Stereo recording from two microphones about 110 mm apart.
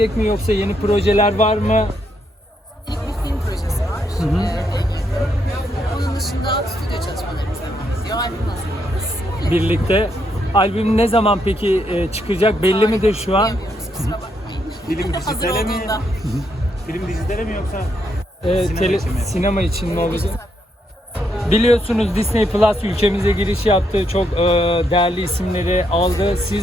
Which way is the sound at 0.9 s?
70° left (ahead or behind).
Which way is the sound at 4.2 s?
5° right (ahead or behind).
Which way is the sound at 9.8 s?
60° left (ahead or behind).